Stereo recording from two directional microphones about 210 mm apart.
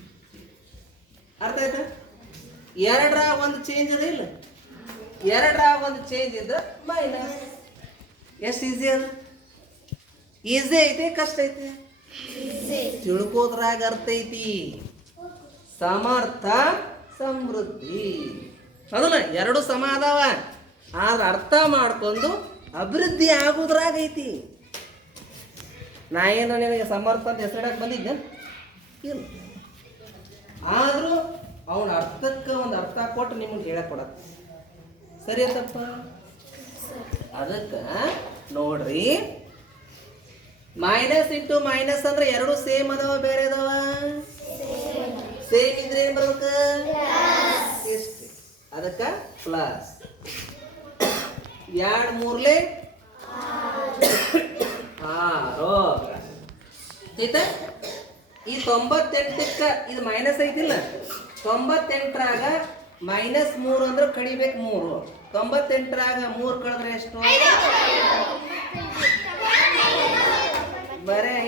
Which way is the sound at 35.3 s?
30° left (ahead or behind).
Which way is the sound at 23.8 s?
5° right (ahead or behind).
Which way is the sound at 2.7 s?
25° left (ahead or behind).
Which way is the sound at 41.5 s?
10° left (ahead or behind).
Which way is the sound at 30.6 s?
35° left (ahead or behind).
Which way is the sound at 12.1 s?
Centre (ahead or behind).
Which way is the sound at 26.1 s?
10° right (ahead or behind).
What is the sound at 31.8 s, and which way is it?
Speech, 40° left (ahead or behind).